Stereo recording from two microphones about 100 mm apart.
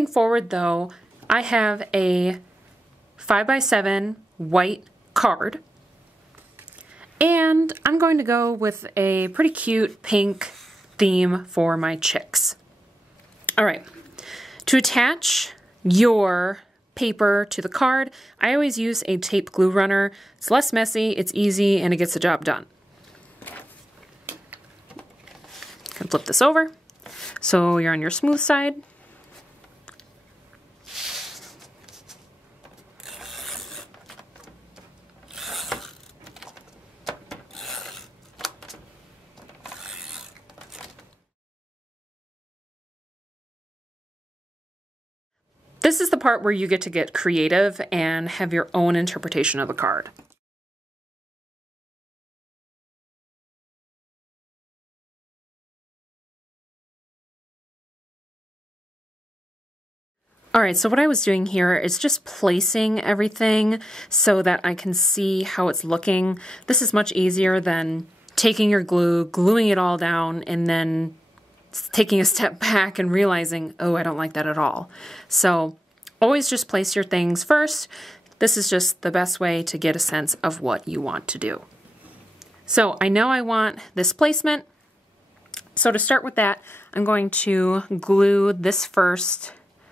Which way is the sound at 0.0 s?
5° right (ahead or behind).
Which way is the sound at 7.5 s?
25° right (ahead or behind).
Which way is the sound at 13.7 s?
5° right (ahead or behind).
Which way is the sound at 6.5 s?
10° right (ahead or behind).